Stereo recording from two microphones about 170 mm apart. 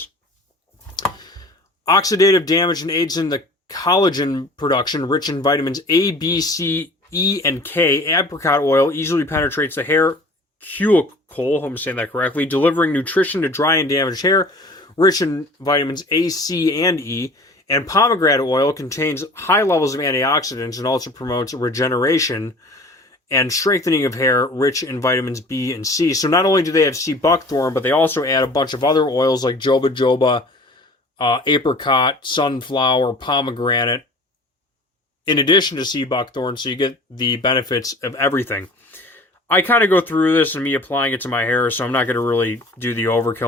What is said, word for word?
Oxidative damage and aids in the collagen production, rich in vitamins A, B, C, E, and K. Apricot oil easily penetrates the hair cuticle, hope I'm saying that correctly, delivering nutrition to dry and damaged hair, rich in vitamins A, C, and E. And pomegranate oil contains high levels of antioxidants and also promotes regeneration and strengthening of hair, rich in vitamins B and C. So not only do they have sea buckthorn, but they also add a bunch of other oils like joba joba, uh, apricot, sunflower, pomegranate, in addition to sea buckthorn, so you get the benefits of everything. I kind of go through this and me applying it to my hair, so I'm not going to really do the overkill.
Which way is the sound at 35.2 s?
25° left (ahead or behind).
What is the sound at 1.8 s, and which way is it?
Speech, 20° left (ahead or behind).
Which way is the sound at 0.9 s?
25° left (ahead or behind).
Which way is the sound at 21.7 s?
20° left (ahead or behind).